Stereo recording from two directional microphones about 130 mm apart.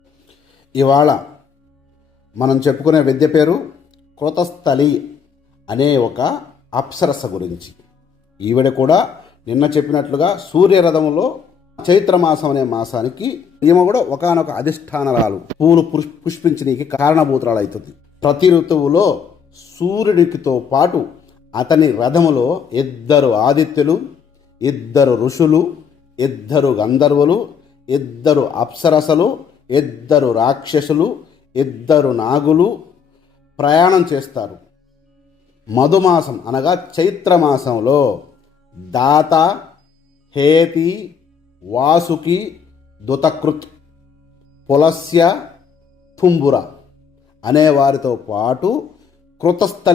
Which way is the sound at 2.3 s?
25° left (ahead or behind).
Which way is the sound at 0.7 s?
30° left (ahead or behind).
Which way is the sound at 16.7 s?
25° left (ahead or behind).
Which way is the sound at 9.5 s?
40° left (ahead or behind).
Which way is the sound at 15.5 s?
30° left (ahead or behind).